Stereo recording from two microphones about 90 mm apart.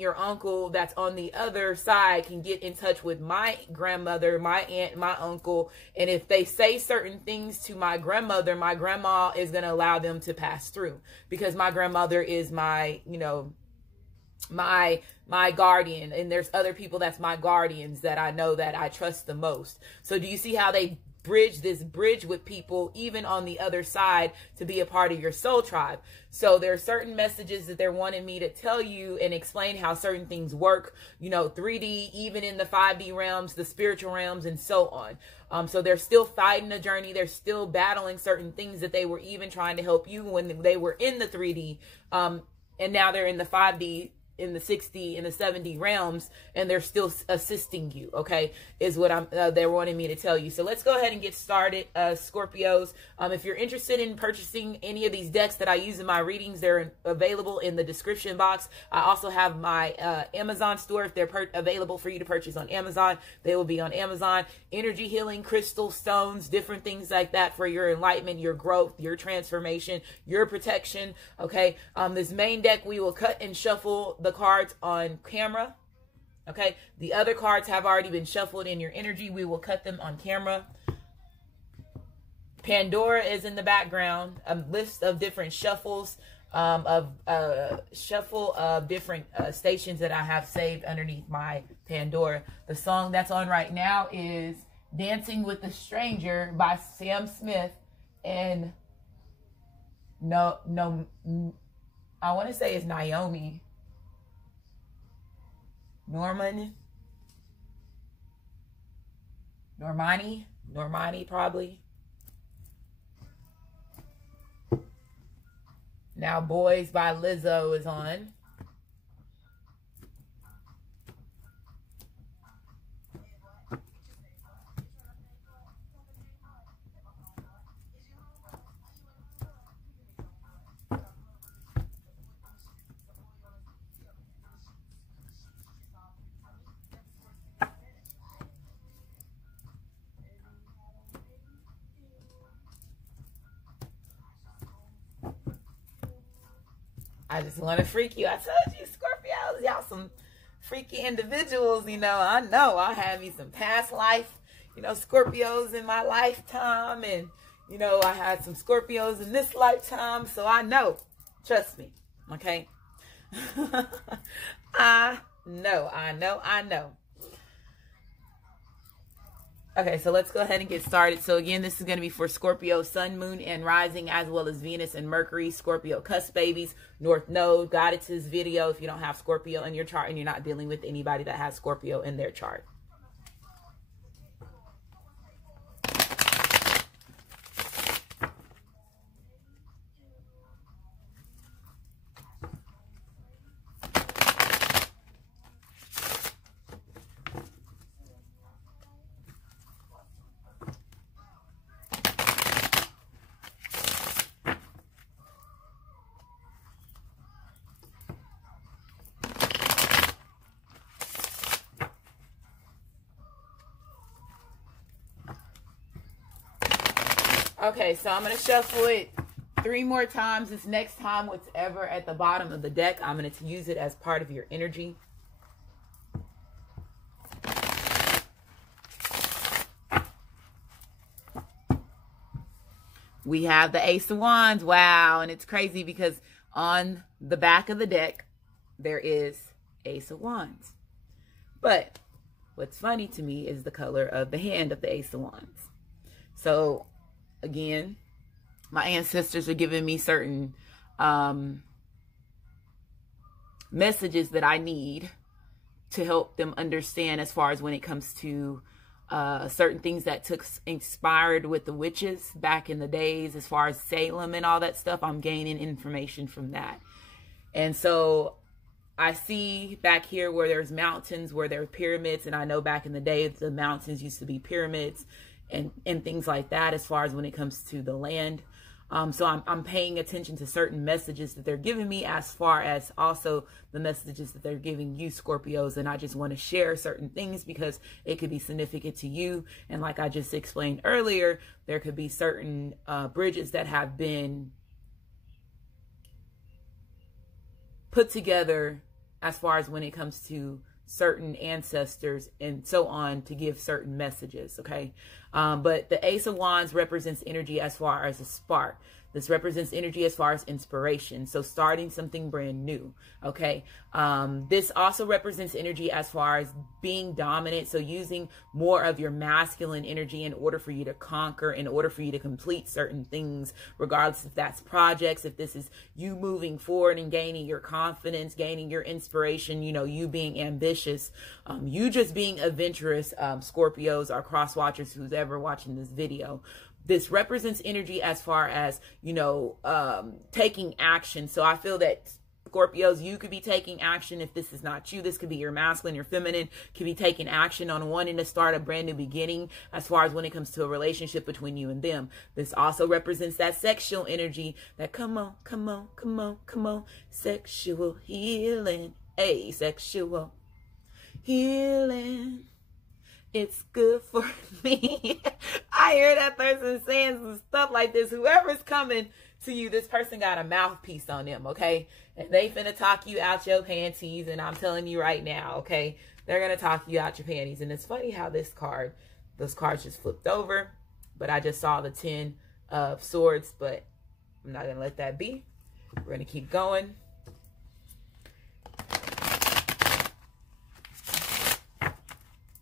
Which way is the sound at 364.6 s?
15° right (ahead or behind).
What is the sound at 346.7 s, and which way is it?
Speech, 20° right (ahead or behind).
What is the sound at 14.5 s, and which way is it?
Speech, 20° right (ahead or behind).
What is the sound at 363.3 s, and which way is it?
Speech, 25° right (ahead or behind).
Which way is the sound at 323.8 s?
25° right (ahead or behind).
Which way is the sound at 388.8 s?
35° left (ahead or behind).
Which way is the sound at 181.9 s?
15° right (ahead or behind).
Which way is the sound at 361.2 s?
35° right (ahead or behind).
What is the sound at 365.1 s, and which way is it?
Speech, centre (ahead or behind).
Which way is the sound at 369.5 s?
20° right (ahead or behind).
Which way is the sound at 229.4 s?
45° left (ahead or behind).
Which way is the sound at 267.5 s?
30° right (ahead or behind).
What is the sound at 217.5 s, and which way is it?
A woman's voice, 20° right (ahead or behind).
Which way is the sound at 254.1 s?
15° right (ahead or behind).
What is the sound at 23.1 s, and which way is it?
A woman's voice, 20° right (ahead or behind).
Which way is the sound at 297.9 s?
25° right (ahead or behind).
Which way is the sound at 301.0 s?
25° right (ahead or behind).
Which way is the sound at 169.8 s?
20° right (ahead or behind).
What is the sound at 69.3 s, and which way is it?
Speech, 15° right (ahead or behind).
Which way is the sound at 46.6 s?
20° right (ahead or behind).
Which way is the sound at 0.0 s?
20° right (ahead or behind).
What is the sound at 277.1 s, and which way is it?
Speech, 20° right (ahead or behind).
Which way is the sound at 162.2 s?
15° right (ahead or behind).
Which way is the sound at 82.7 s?
20° right (ahead or behind).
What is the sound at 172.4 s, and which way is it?
Speech, 15° right (ahead or behind).